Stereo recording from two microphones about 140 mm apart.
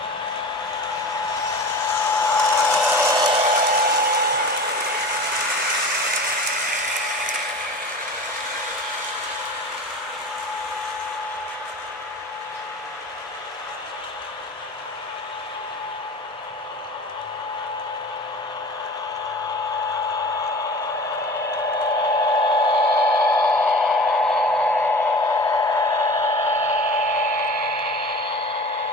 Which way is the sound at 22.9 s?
20° left (ahead or behind).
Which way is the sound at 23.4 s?
5° left (ahead or behind).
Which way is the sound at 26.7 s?
60° left (ahead or behind).